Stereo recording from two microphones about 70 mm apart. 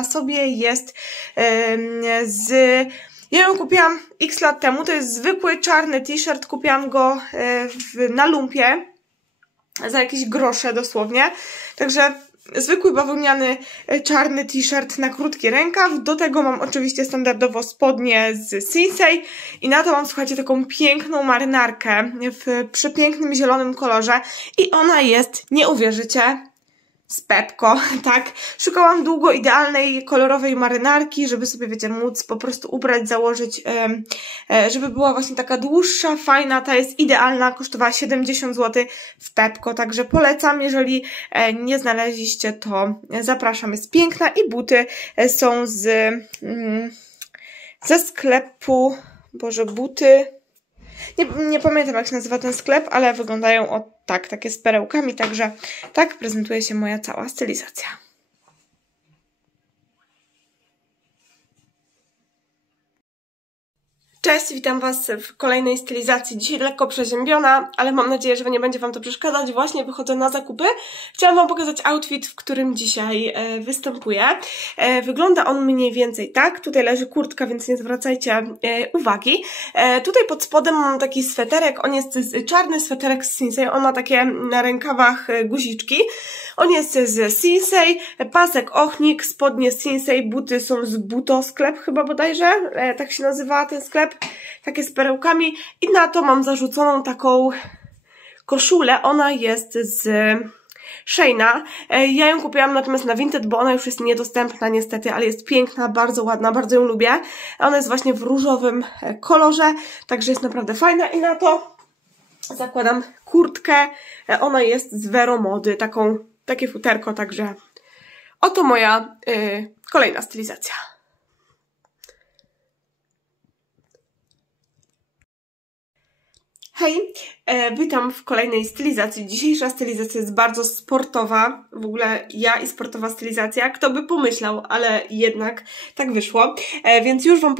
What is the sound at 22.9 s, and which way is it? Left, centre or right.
Speech, right.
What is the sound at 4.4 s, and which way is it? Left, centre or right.
A woman's voice, right.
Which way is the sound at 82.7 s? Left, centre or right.
Right.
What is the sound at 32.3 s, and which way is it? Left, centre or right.
A woman's voice, right.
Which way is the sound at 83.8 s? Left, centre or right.
Right.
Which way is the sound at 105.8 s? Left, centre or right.
Right.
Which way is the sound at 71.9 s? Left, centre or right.
Right.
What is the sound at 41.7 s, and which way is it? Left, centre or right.
A woman's voice, right.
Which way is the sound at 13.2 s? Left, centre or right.
Right.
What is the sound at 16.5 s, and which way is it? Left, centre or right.
Speech, right.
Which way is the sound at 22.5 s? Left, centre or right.
Right.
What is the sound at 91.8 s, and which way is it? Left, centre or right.
A woman's voice, right.